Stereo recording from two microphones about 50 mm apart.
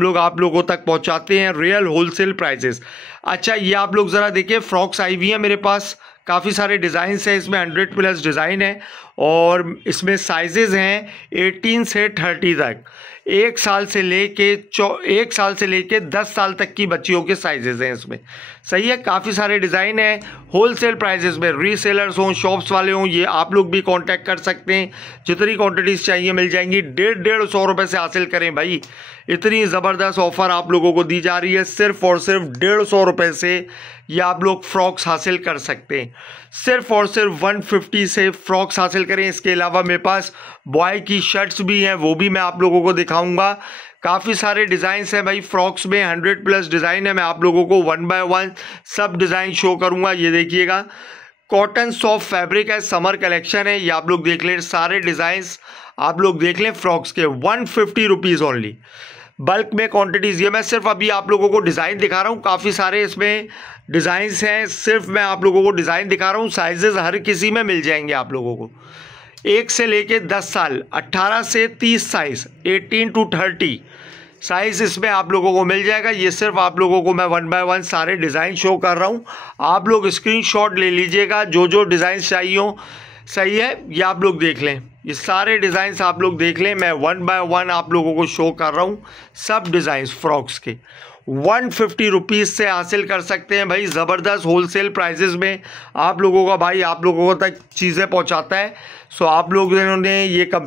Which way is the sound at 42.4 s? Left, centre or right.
Right.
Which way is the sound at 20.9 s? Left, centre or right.
Right.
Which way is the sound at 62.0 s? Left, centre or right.
Centre.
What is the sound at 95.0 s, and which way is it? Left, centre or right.
Speech, right.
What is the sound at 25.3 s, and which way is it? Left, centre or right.
A man's voice, right.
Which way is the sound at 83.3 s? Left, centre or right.
Centre.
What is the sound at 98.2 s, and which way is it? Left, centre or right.
Speech, right.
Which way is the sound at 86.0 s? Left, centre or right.
Centre.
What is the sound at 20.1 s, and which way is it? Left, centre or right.
A man's voice, right.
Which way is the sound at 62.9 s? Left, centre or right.
Centre.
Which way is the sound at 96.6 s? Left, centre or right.
Right.